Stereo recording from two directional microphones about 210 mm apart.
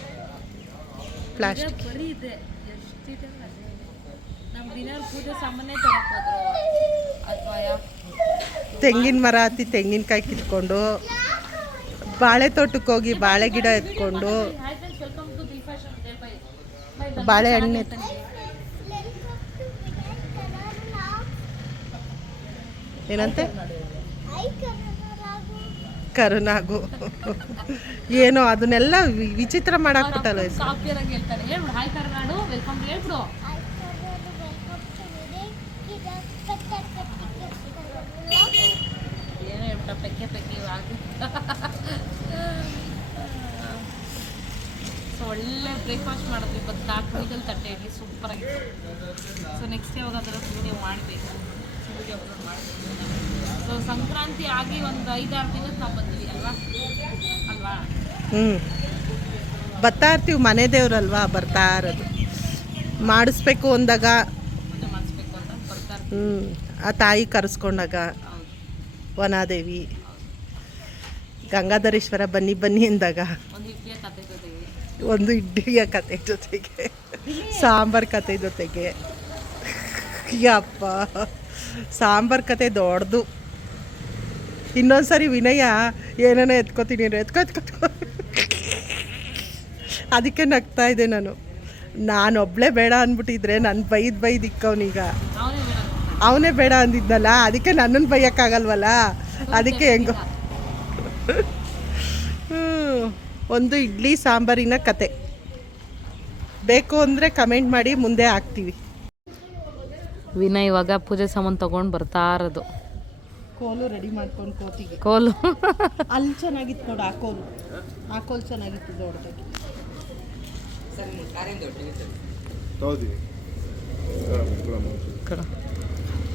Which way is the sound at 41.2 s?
Centre (ahead or behind).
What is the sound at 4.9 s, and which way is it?
A woman's voice, 30° right (ahead or behind).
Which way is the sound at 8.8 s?
10° right (ahead or behind).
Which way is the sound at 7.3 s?
10° right (ahead or behind).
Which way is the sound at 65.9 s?
Centre (ahead or behind).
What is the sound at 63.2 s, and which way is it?
Speech, 10° right (ahead or behind).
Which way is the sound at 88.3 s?
10° right (ahead or behind).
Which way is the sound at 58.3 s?
10° right (ahead or behind).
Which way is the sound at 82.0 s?
10° right (ahead or behind).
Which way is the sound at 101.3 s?
5° right (ahead or behind).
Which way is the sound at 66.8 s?
10° right (ahead or behind).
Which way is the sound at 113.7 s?
35° left (ahead or behind).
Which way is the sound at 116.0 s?
35° left (ahead or behind).